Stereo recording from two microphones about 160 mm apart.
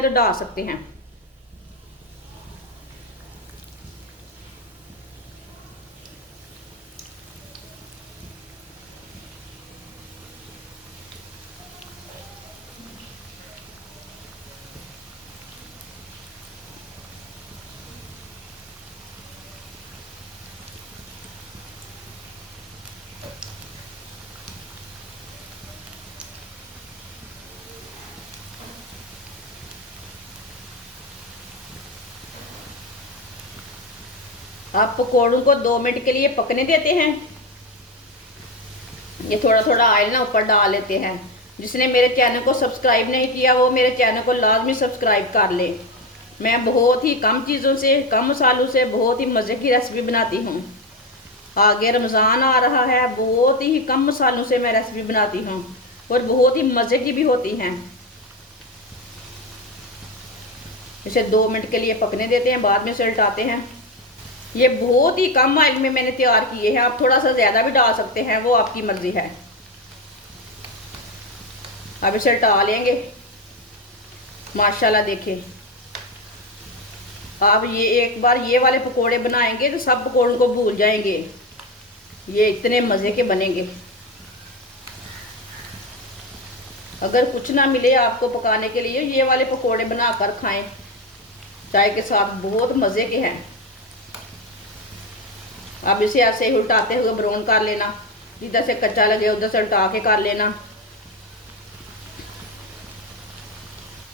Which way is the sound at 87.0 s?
55° left (ahead or behind).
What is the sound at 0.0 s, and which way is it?
Speech, 65° left (ahead or behind).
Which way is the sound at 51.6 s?
65° left (ahead or behind).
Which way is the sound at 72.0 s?
60° left (ahead or behind).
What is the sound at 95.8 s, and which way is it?
A woman's voice, 60° left (ahead or behind).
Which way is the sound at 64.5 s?
65° left (ahead or behind).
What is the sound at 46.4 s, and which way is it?
A woman's voice, 60° left (ahead or behind).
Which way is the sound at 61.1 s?
60° left (ahead or behind).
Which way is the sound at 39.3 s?
60° left (ahead or behind).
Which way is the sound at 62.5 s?
60° left (ahead or behind).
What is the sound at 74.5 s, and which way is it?
A woman's voice, 60° left (ahead or behind).